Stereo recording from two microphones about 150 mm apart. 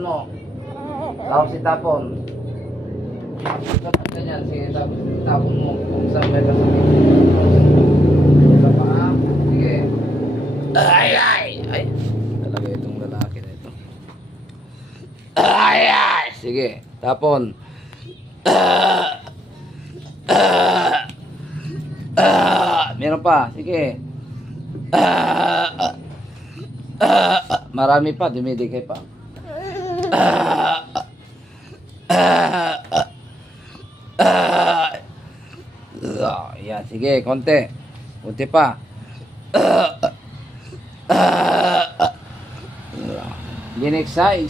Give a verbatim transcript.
Mo. Tapos itapon. Tapos ganyan, sige, tapos itapon mo. Kung saan may kasakit. Sa paa. Sige. Ay, ay! Ay! Talaga itong lalaki na ito. Ay, ay! Sige, tapon. Ah! Ah! Ah! Meron pa, sige. Ah! Ah! Marami pa, dumidikay pa. Ah, ah, ah, ah, ah, yan, sige, konti. Konti pa. Ah, ah, ah, ah, in exercise.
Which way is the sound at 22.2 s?
Centre (ahead or behind).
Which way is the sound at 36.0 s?
5° right (ahead or behind).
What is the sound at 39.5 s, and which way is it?
Burping, centre (ahead or behind).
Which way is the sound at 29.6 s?
20° left (ahead or behind).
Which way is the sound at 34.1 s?
Centre (ahead or behind).